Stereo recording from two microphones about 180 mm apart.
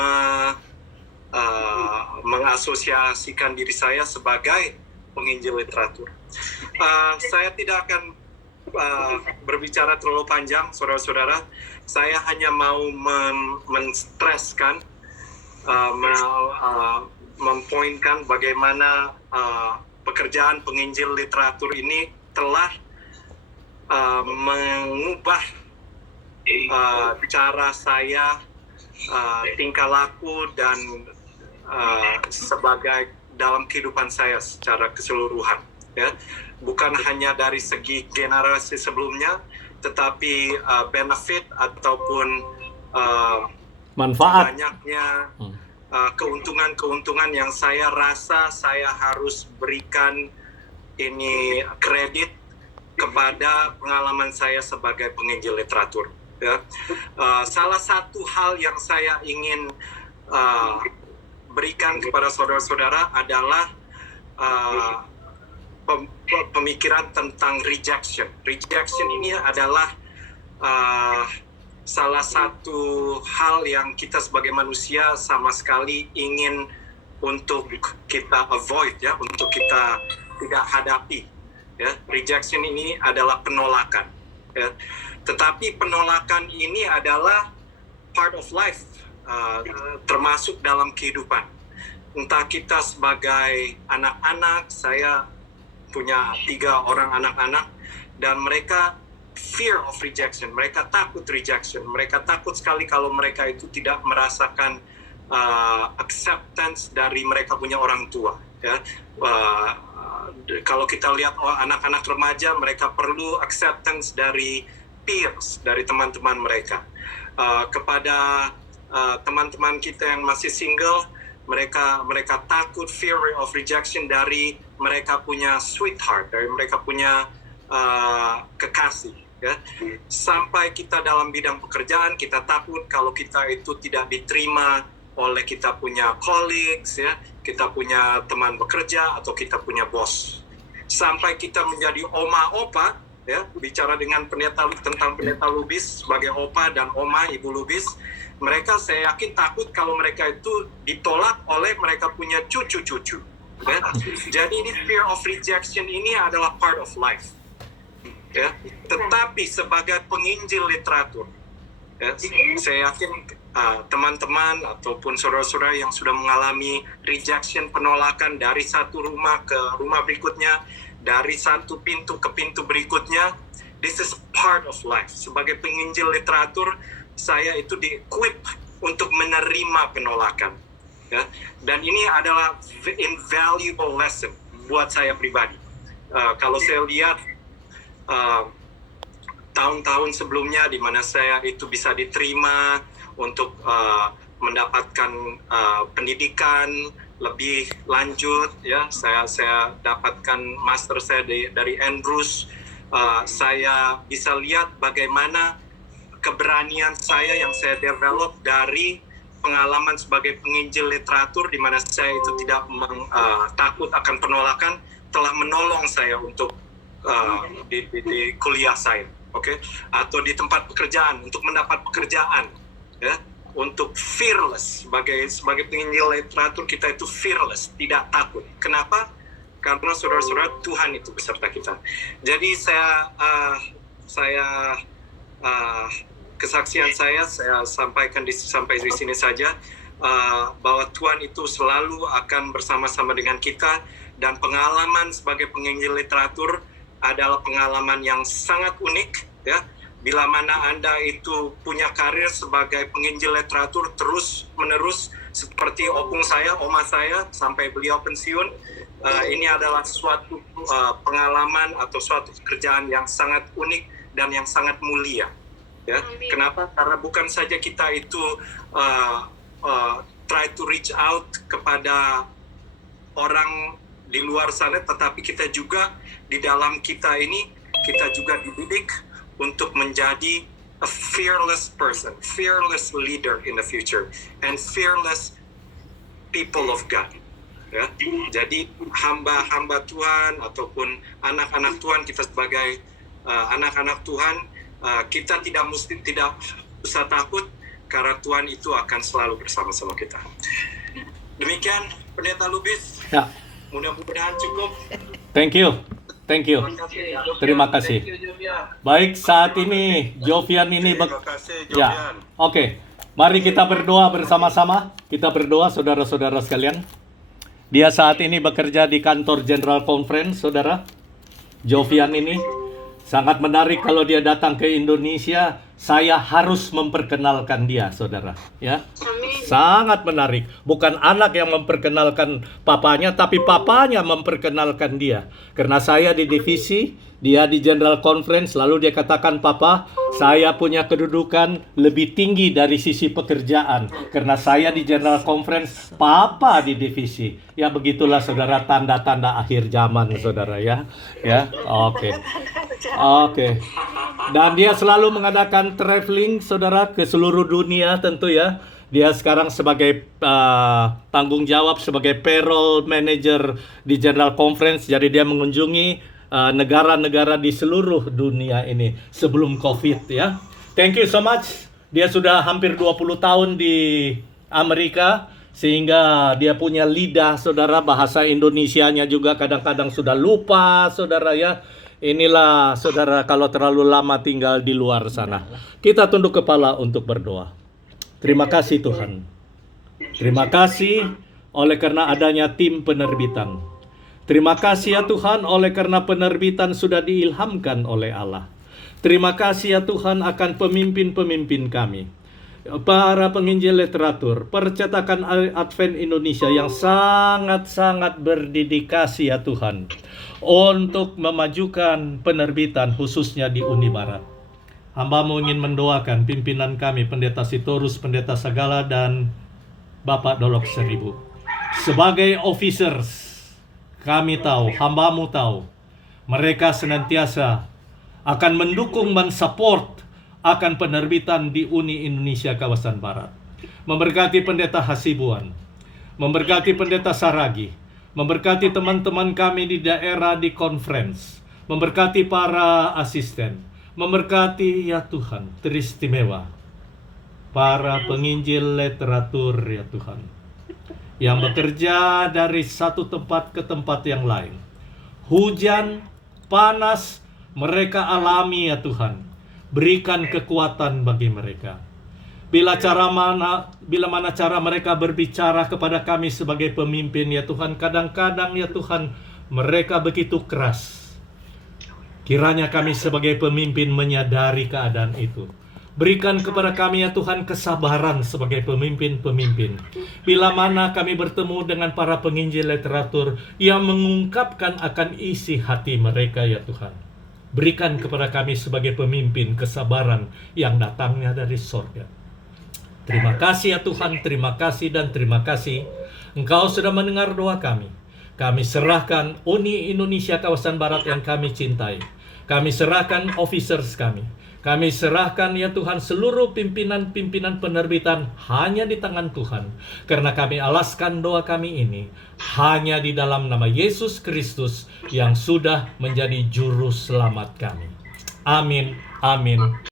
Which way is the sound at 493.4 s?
5° right (ahead or behind).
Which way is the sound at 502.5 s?
5° right (ahead or behind).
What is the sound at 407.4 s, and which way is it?
Speech, 15° right (ahead or behind).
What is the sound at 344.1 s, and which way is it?
Speech, 15° right (ahead or behind).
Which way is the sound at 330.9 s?
5° right (ahead or behind).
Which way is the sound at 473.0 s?
Centre (ahead or behind).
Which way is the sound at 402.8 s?
Centre (ahead or behind).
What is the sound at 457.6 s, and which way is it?
A man's voice, 5° right (ahead or behind).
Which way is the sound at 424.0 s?
5° right (ahead or behind).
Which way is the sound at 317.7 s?
10° right (ahead or behind).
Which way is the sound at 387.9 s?
20° right (ahead or behind).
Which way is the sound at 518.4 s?
Centre (ahead or behind).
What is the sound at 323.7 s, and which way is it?
A man's voice, 5° left (ahead or behind).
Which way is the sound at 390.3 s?
15° right (ahead or behind).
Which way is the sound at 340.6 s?
Centre (ahead or behind).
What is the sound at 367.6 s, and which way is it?
Speech, 15° right (ahead or behind).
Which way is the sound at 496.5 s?
5° right (ahead or behind).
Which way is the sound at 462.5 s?
Centre (ahead or behind).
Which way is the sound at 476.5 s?
Centre (ahead or behind).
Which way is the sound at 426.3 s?
Centre (ahead or behind).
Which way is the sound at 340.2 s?
10° right (ahead or behind).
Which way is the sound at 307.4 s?
10° right (ahead or behind).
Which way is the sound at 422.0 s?
Centre (ahead or behind).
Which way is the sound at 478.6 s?
Centre (ahead or behind).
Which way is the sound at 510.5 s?
Centre (ahead or behind).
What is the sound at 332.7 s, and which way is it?
Speech, 5° left (ahead or behind).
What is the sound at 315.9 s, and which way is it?
Speech, 10° right (ahead or behind).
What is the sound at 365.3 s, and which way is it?
Speech, 15° right (ahead or behind).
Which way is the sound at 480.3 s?
5° right (ahead or behind).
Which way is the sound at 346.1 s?
Centre (ahead or behind).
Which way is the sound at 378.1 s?
20° right (ahead or behind).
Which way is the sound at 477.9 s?
10° right (ahead or behind).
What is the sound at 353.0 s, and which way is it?
Speech, 15° right (ahead or behind).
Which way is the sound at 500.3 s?
Centre (ahead or behind).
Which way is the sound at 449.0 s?
5° right (ahead or behind).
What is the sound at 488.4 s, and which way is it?
A man's voice, 5° right (ahead or behind).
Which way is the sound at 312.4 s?
20° right (ahead or behind).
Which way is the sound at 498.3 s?
Centre (ahead or behind).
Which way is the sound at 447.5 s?
5° right (ahead or behind).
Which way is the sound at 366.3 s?
5° right (ahead or behind).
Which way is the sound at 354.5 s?
20° right (ahead or behind).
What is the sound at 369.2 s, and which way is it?
Speech, centre (ahead or behind).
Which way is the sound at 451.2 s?
Centre (ahead or behind).